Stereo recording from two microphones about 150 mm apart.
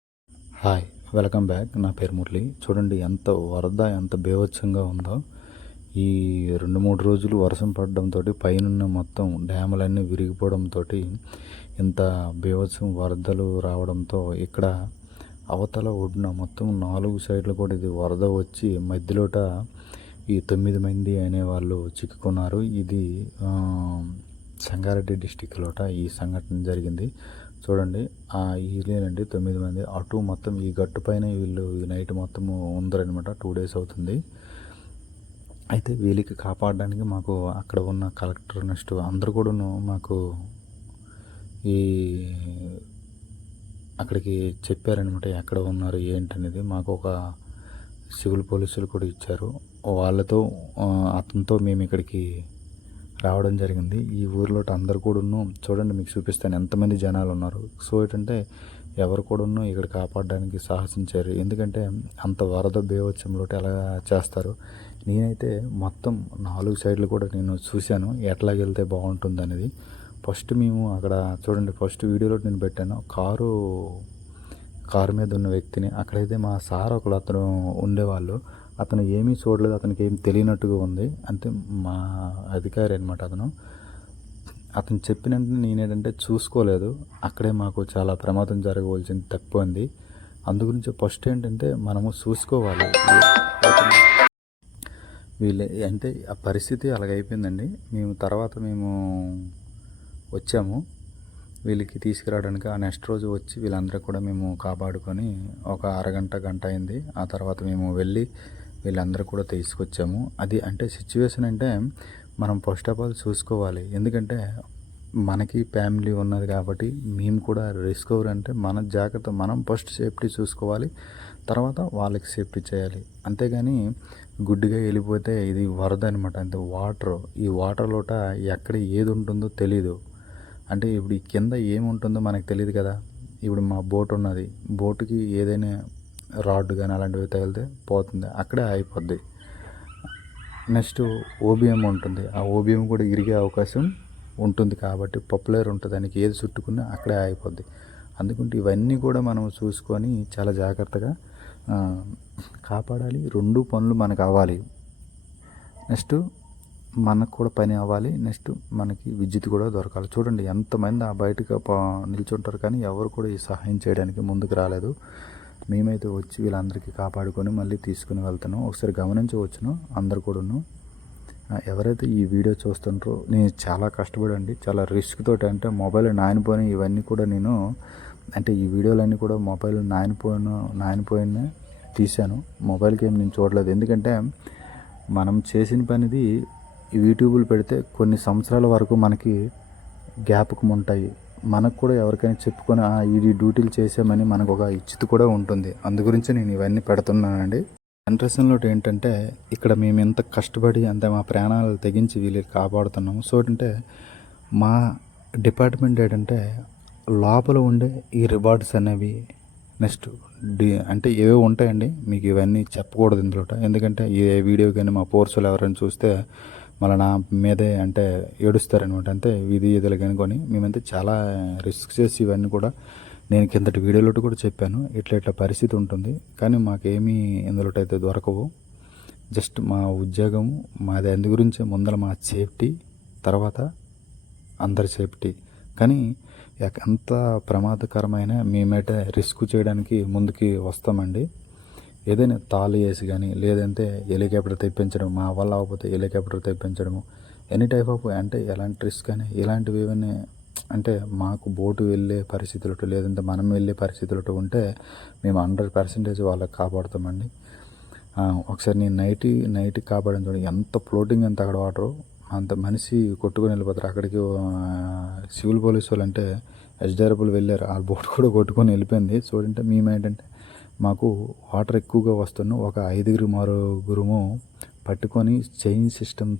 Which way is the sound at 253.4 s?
30° left (ahead or behind).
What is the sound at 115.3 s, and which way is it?
Speech, 35° left (ahead or behind).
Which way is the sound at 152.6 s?
40° left (ahead or behind).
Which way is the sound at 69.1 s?
35° left (ahead or behind).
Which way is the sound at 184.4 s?
35° left (ahead or behind).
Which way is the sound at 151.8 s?
25° left (ahead or behind).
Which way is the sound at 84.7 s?
35° left (ahead or behind).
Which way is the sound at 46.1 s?
40° left (ahead or behind).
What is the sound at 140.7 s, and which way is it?
Speech, 35° left (ahead or behind).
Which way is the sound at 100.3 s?
30° left (ahead or behind).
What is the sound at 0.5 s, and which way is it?
A man's voice, 50° left (ahead or behind).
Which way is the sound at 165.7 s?
30° left (ahead or behind).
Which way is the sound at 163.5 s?
50° left (ahead or behind).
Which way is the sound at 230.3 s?
40° left (ahead or behind).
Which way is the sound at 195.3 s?
15° left (ahead or behind).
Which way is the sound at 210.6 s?
55° left (ahead or behind).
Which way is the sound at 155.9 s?
40° left (ahead or behind).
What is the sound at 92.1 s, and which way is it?
A man's voice, 35° left (ahead or behind).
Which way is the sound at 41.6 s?
35° left (ahead or behind).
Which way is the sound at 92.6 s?
80° left.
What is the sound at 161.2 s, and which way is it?
Speech, 35° left (ahead or behind).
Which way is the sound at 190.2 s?
50° left (ahead or behind).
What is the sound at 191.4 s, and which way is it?
Speech, 35° left (ahead or behind).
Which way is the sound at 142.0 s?
35° left (ahead or behind).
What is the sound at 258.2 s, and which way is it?
Speech, 30° left (ahead or behind).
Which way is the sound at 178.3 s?
40° left (ahead or behind).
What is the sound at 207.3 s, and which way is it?
Speech, 50° left (ahead or behind).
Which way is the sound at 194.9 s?
30° left (ahead or behind).